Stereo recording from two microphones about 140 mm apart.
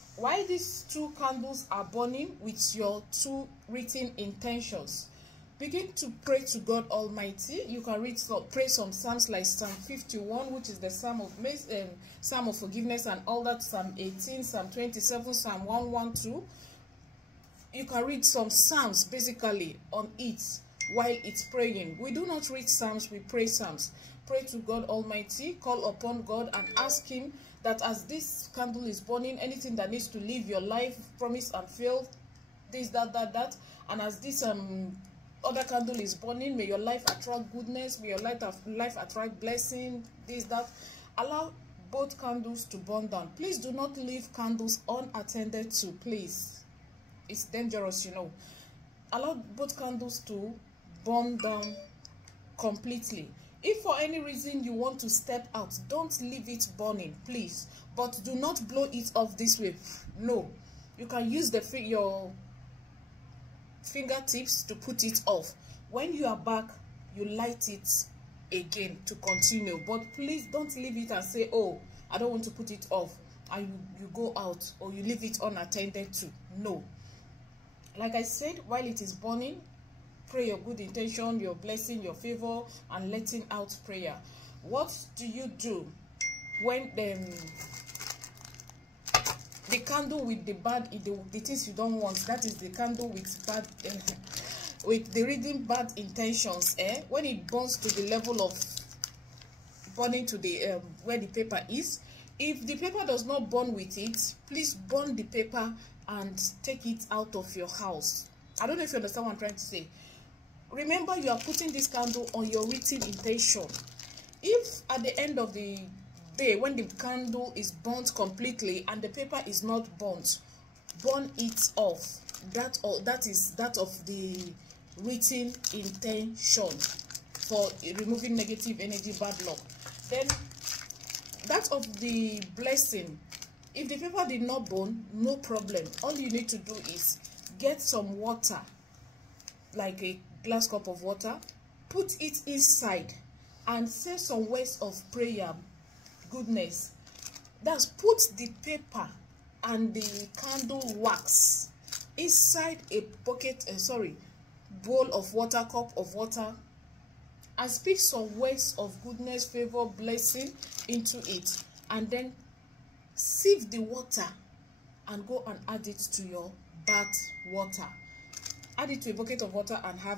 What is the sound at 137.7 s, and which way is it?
A woman's voice, 25° right (ahead or behind).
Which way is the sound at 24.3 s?
25° right (ahead or behind).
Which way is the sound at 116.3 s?
25° right (ahead or behind).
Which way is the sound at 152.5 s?
25° right (ahead or behind).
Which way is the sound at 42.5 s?
25° right (ahead or behind).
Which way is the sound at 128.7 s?
20° right (ahead or behind).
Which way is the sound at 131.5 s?
25° right (ahead or behind).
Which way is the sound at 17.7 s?
25° right (ahead or behind).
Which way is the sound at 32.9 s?
70° left (ahead or behind).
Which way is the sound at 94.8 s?
25° right (ahead or behind).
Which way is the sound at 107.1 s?
25° right (ahead or behind).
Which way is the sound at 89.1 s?
25° left (ahead or behind).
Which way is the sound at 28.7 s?
30° right (ahead or behind).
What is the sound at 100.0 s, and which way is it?
Speech, 25° right (ahead or behind).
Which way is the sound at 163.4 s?
25° right (ahead or behind).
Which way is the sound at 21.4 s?
25° right (ahead or behind).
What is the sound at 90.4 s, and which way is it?
Speech, 25° right (ahead or behind).